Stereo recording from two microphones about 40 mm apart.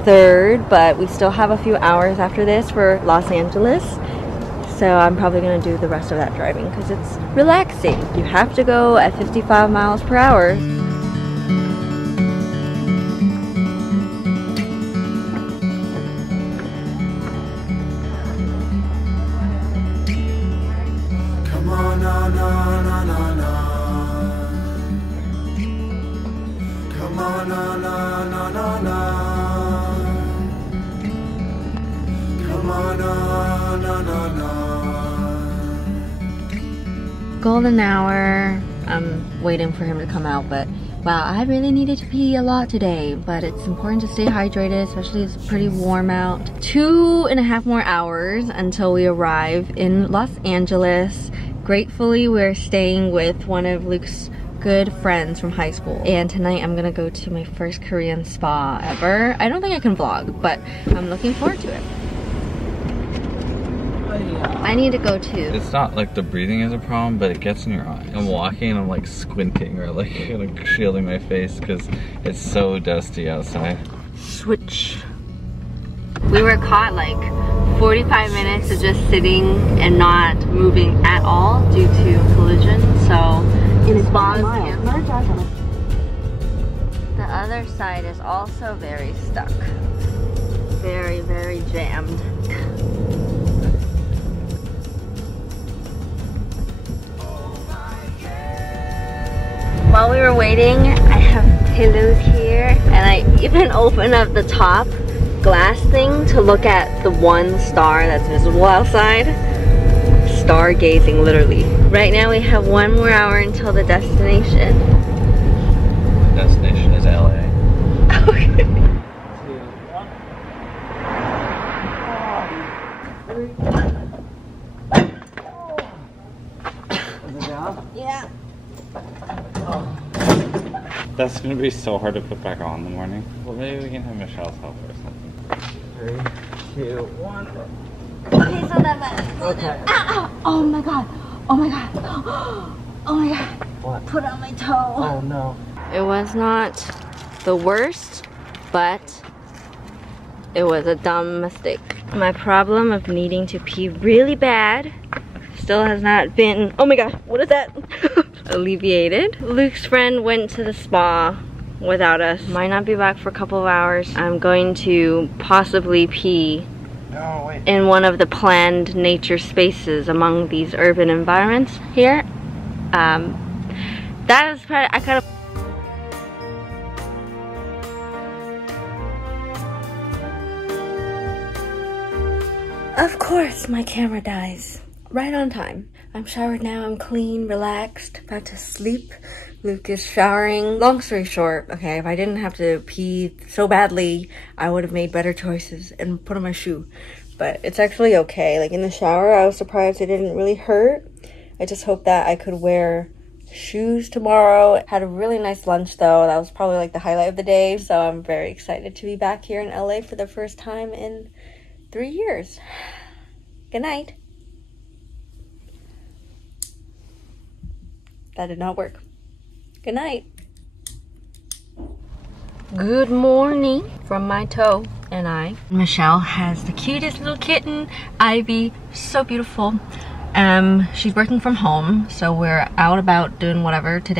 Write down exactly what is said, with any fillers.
third, but we still have a few hours after this for Los Angeles. So I'm probably going to do the rest of that driving because it's relaxing. You have to go at fifty-five miles per hour. Come on, na, na, na, na, na. Come on, na, na, na, na, na. Come on, na, na, na, na. Golden hour. I'm waiting for him to come out, but wow, I really needed to pee a lot today, but it's important to stay hydrated, especially it's pretty warm out. Two and a half more hours until we arrive in Los Angeles. Gratefully, we're staying with one of Luke's good friends from high school, and tonight I'm gonna go to my first Korean spa ever. I don't think I can vlog, but I'm looking forward to it. I need to go too. It's not like the breathing is a problem, but it gets in your eyes. I'm walking and I'm like squinting or like, like shielding my face because it's so dusty outside. Switch. We were caught like forty-five minutes of just sitting and not moving at all due to collision, so in spa is the other side is also very stuck. Very, very jammed. While we were waiting, I have pillows here, and I even opened up the top glass thing to look at the one star that's visible outside. Stargazing, literally. Right now we have one more hour until the destination. Destination is L A. Okay. Yeah. That's gonna be so hard to put back on in the morning. Well, maybe we can have Michelle's help or something. Three, two, one. Okay, so that bad. Okay. Ow, ow. Oh my god. Oh my god. Oh my god. What? Put on my toe. Oh no. It was not the worst, but it was a dumb mistake. My problem of needing to pee really bad still has not been, oh my god, what is that? alleviated. Luke's friend went to the spa without us. Might not be back for a couple of hours. I'm going to possibly pee no, wait. in one of the planned nature spaces among these urban environments here. Um, that is probably, I kind of Of course my camera dies. Right on time. I'm showered now, I'm clean, relaxed, about to sleep. Luke is showering. Long story short, okay, if I didn't have to pee so badly, I would have made better choices and put on my shoe. But it's actually okay. Like in the shower, I was surprised it didn't really hurt. I just hope that I could wear shoes tomorrow. Had a really nice lunch though. That was probably like the highlight of the day. So I'm very excited to be back here in L A for the first time in three years. Good night. That did not work. Good night. Good morning from my toe and I. Michelle has the cutest little kitten, Ivy, so beautiful. Um, she's working from home, so we're out about doing whatever today.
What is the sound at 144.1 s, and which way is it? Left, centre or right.
Speech, right.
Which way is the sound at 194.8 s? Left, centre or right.
Centre.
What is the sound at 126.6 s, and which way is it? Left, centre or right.
Dog, right.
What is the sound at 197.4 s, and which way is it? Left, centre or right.
Speech, centre.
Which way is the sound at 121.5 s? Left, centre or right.
Right.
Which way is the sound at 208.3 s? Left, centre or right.
Centre.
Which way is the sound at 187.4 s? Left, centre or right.
Right.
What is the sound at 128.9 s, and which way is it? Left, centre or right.
Door, right.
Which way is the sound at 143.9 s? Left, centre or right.
Centre.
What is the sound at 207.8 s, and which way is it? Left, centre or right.
Speech, right.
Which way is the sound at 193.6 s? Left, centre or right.
Right.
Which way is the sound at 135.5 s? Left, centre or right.
Right.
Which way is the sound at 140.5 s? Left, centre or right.
Right.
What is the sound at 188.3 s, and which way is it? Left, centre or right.
Speech, right.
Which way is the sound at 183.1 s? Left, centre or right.
Right.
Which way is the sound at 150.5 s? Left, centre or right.
Centre.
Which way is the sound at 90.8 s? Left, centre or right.
Centre.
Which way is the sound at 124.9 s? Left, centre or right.
Right.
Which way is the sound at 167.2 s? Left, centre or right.
Right.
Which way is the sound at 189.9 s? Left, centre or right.
Right.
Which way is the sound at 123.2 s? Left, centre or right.
Centre.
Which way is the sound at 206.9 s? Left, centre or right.
Centre.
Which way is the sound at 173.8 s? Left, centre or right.
Centre.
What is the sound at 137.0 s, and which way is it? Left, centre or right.
Speech, centre.